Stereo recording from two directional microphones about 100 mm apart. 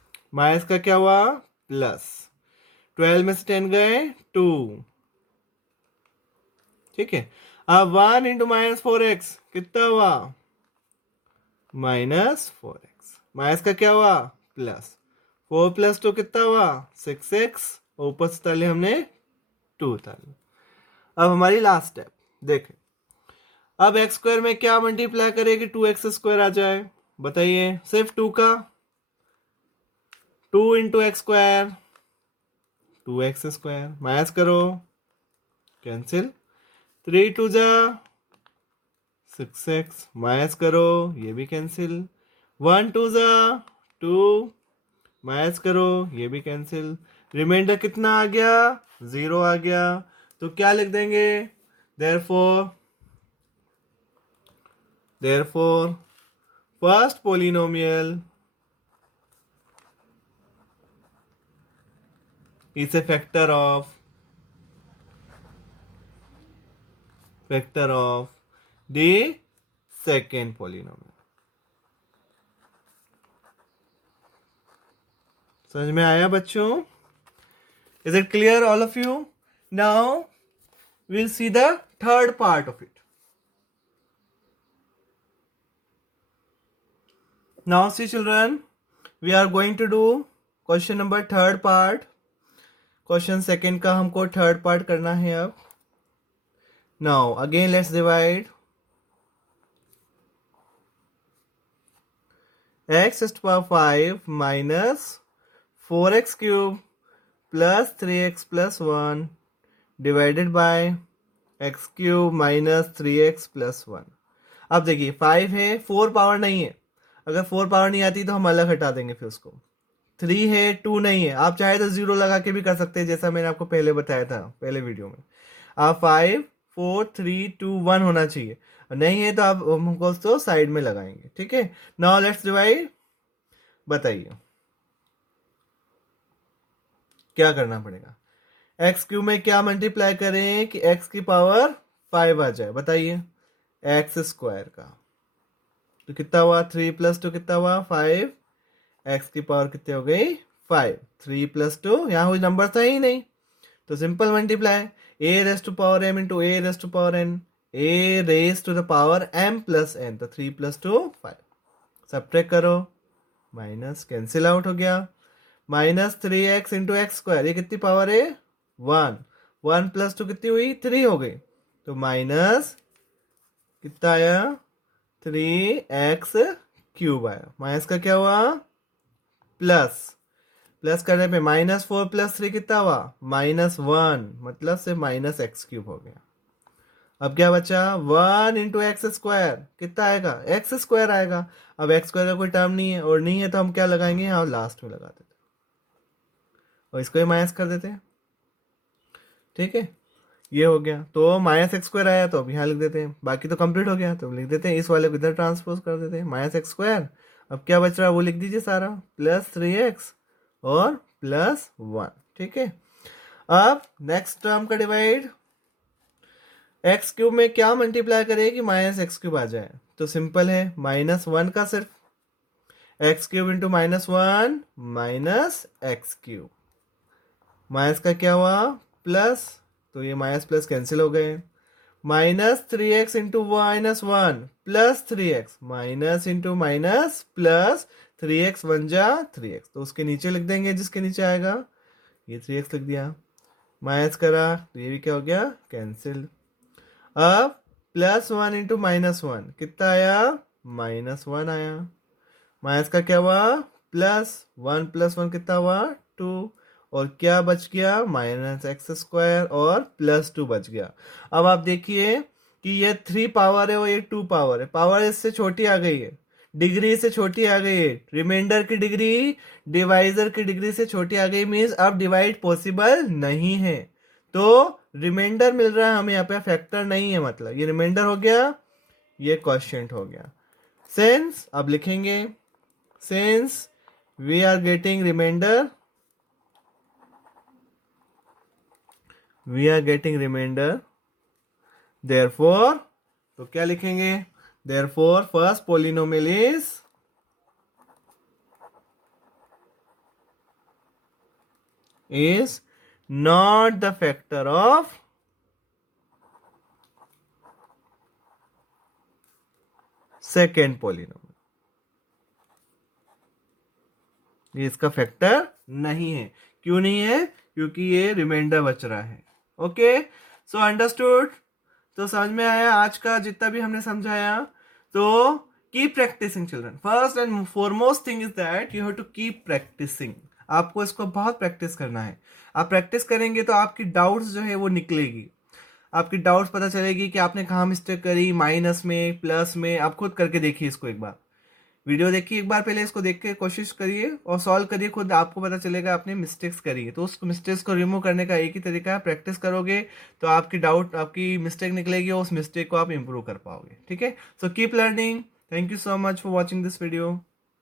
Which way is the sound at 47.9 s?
35° left (ahead or behind).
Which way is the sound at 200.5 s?
20° left (ahead or behind).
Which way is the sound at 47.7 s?
55° left (ahead or behind).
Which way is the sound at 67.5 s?
65° left (ahead or behind).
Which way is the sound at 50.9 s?
30° left (ahead or behind).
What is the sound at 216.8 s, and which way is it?
Speech, 45° left (ahead or behind).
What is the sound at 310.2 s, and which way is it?
Speech, 30° left (ahead or behind).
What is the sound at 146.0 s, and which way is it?
Speech, 40° left (ahead or behind).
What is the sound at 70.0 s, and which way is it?
Speech, 45° left (ahead or behind).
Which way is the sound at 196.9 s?
40° left (ahead or behind).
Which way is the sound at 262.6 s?
35° left (ahead or behind).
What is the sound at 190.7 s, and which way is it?
Speech, 40° left (ahead or behind).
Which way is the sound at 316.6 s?
10° left (ahead or behind).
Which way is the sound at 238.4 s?
45° left (ahead or behind).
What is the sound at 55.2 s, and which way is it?
Speech, 50° left (ahead or behind).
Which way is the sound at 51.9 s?
45° left (ahead or behind).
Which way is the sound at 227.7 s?
40° left (ahead or behind).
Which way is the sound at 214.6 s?
40° left (ahead or behind).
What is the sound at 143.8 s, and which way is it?
Speech, 40° left (ahead or behind).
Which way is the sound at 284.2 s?
40° left (ahead or behind).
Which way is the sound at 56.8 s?
60° left (ahead or behind).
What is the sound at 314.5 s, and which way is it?
Speech, 15° left (ahead or behind).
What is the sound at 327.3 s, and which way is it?
Speech, 5° left (ahead or behind).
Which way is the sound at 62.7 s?
65° left (ahead or behind).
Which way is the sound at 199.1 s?
40° left (ahead or behind).